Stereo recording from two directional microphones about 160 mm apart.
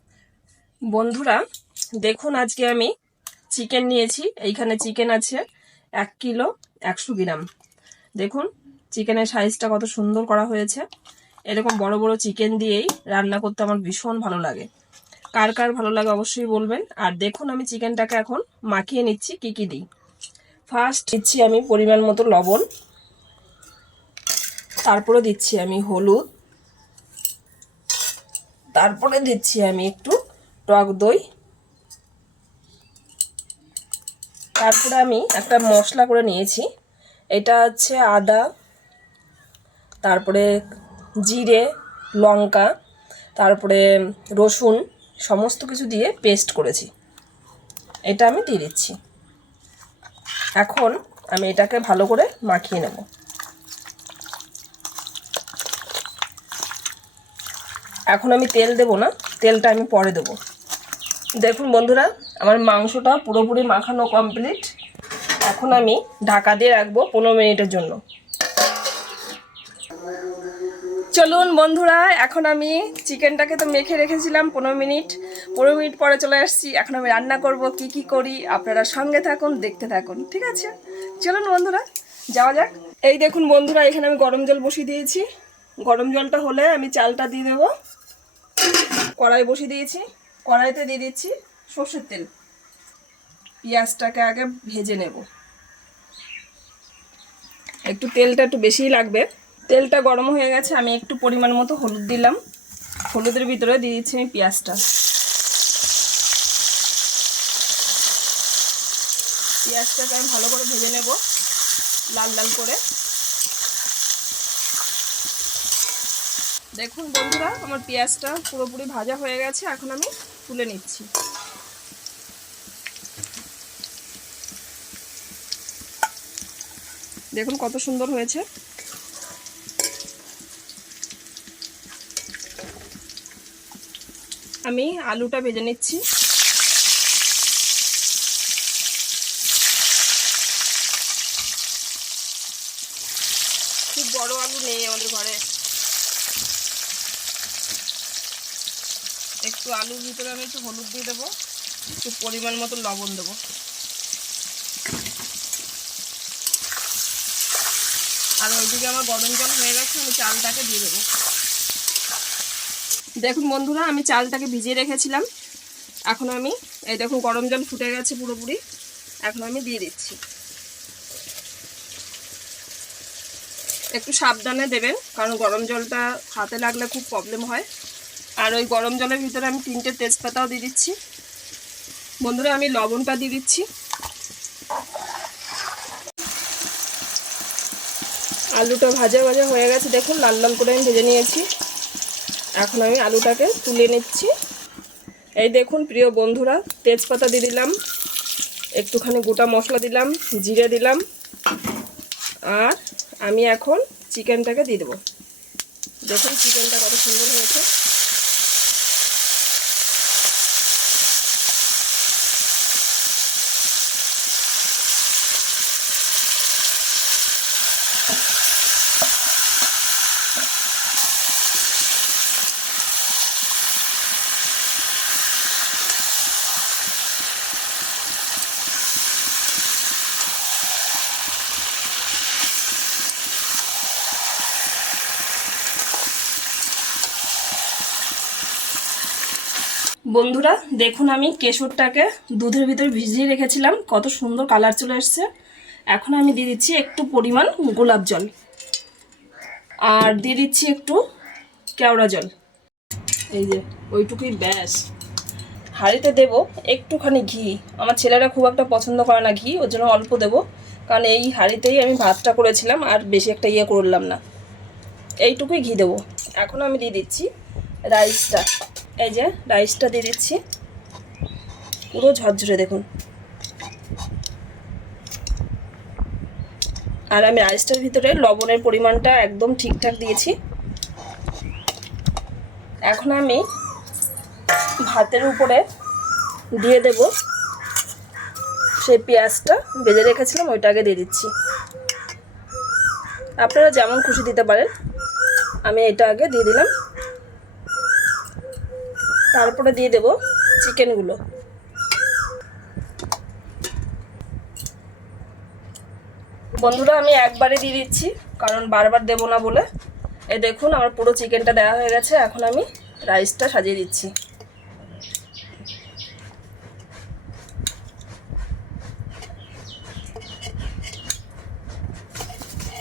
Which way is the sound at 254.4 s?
35° right (ahead or behind).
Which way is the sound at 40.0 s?
30° right (ahead or behind).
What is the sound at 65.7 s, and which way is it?
Speech, 20° right (ahead or behind).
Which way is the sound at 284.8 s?
30° right (ahead or behind).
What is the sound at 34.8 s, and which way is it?
Cutlery, 5° right (ahead or behind).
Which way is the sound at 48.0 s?
35° right (ahead or behind).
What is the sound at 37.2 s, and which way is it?
Speech, 35° right (ahead or behind).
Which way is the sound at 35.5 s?
5° left (ahead or behind).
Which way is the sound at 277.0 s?
55° right (ahead or behind).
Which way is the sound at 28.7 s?
50° right (ahead or behind).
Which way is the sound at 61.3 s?
15° right (ahead or behind).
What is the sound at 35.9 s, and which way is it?
Speech, 10° right (ahead or behind).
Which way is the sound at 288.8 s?
20° right (ahead or behind).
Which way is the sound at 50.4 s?
15° right (ahead or behind).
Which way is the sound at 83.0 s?
55° right (ahead or behind).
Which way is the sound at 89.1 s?
90° right.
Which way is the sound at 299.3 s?
60° right (ahead or behind).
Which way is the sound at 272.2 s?
55° right (ahead or behind).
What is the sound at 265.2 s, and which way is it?
A woman's voice, 35° right (ahead or behind).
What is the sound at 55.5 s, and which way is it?
Biting, 5° left (ahead or behind).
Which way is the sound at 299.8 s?
60° right (ahead or behind).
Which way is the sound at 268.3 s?
15° right (ahead or behind).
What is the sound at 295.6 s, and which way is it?
Speech, 25° right (ahead or behind).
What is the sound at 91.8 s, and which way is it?
Speech, 45° right (ahead or behind).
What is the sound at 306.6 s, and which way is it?
A woman's voice, 25° right (ahead or behind).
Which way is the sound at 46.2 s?
25° right (ahead or behind).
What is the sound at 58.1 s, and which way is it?
Speech, 15° right (ahead or behind).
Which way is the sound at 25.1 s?
35° right (ahead or behind).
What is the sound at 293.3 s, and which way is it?
Speech, 20° right (ahead or behind).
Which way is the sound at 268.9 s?
40° right (ahead or behind).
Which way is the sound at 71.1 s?
5° right (ahead or behind).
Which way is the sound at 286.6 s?
45° right (ahead or behind).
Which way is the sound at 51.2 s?
15° right (ahead or behind).